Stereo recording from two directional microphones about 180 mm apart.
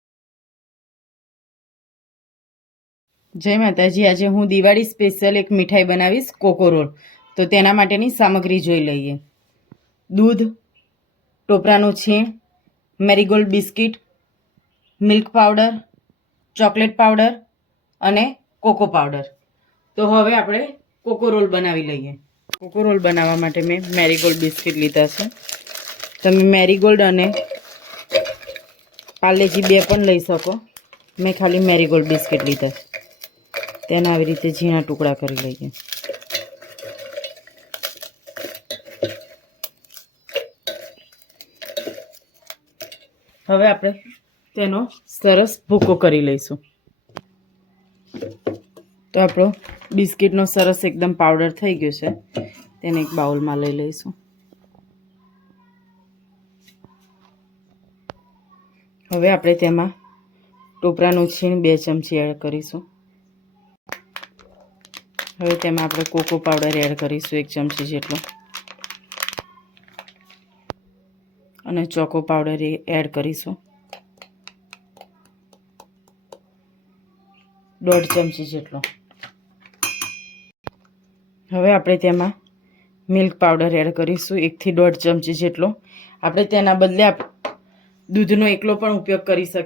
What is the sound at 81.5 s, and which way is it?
Speech, 45° left (ahead or behind).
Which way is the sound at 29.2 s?
50° left (ahead or behind).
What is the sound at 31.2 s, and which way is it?
Speech, 35° left (ahead or behind).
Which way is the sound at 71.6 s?
40° left (ahead or behind).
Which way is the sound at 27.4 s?
15° left (ahead or behind).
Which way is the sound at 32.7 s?
20° left (ahead or behind).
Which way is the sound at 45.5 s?
35° left (ahead or behind).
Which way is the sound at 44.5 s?
40° left (ahead or behind).